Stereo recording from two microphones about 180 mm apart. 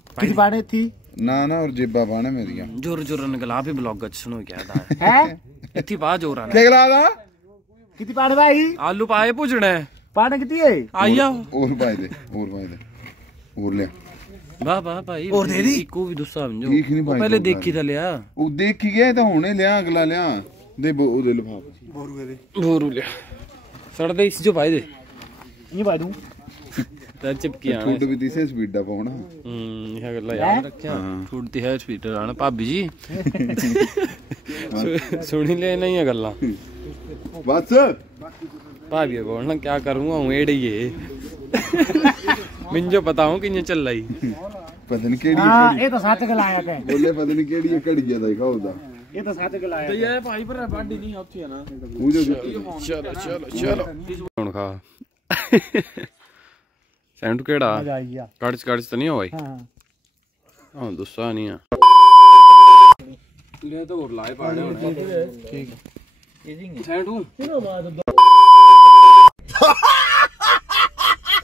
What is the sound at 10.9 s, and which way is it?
Speech, centre (ahead or behind).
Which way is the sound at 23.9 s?
5° left (ahead or behind).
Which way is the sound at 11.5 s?
75° left (ahead or behind).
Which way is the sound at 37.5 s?
60° left (ahead or behind).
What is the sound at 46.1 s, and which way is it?
A man's voice, 35° left (ahead or behind).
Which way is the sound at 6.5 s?
70° left (ahead or behind).